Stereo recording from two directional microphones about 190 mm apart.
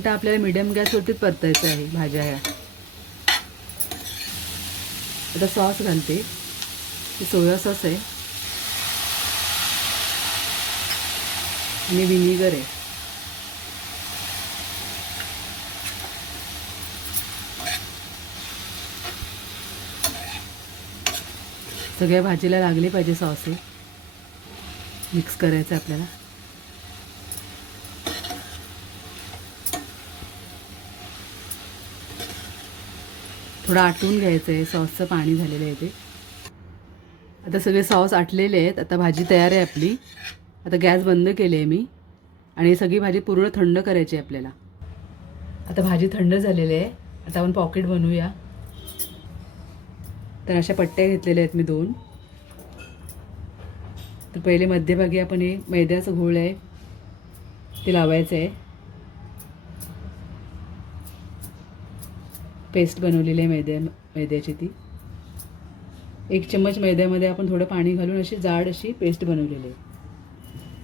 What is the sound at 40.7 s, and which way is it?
A woman's voice, 60° right (ahead or behind).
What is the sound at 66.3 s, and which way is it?
Speech, 30° left (ahead or behind).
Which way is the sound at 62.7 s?
30° left (ahead or behind).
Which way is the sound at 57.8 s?
35° left (ahead or behind).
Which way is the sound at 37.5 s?
50° right (ahead or behind).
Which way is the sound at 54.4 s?
45° left (ahead or behind).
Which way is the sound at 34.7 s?
55° right (ahead or behind).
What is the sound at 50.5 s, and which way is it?
Speech, 45° left (ahead or behind).